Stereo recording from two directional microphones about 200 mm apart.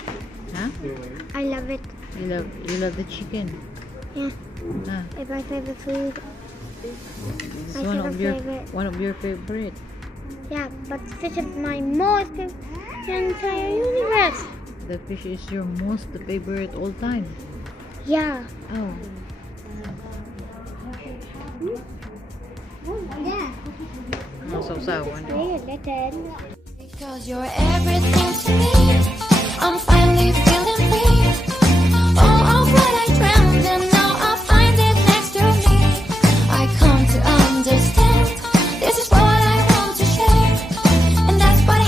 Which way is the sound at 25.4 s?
40° right (ahead or behind).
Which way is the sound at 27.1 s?
Centre (ahead or behind).